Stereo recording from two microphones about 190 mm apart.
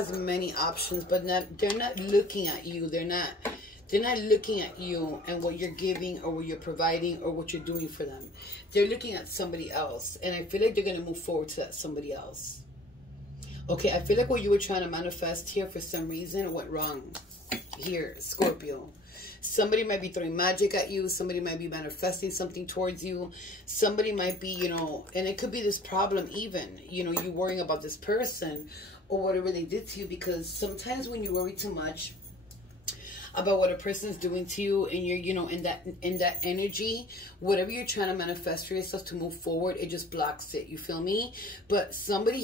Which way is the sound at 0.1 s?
55° left (ahead or behind).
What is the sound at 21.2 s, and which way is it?
Speech, 55° left (ahead or behind).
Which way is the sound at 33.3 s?
45° left (ahead or behind).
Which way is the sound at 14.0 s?
45° left (ahead or behind).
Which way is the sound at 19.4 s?
45° left (ahead or behind).